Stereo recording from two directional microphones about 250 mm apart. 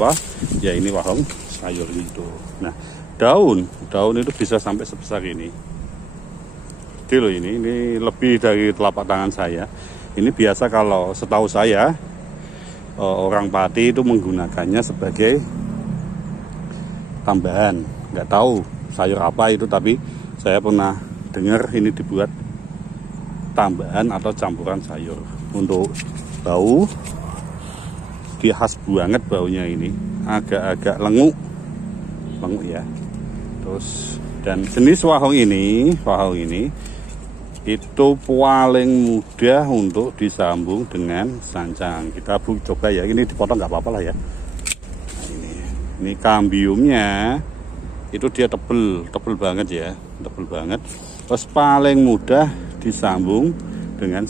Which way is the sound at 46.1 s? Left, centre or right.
Centre.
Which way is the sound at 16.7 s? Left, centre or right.
Centre.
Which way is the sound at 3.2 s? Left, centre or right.
Centre.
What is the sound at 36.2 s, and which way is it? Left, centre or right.
Speech, centre.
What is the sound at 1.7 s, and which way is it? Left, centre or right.
Speech, right.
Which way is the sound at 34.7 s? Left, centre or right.
Centre.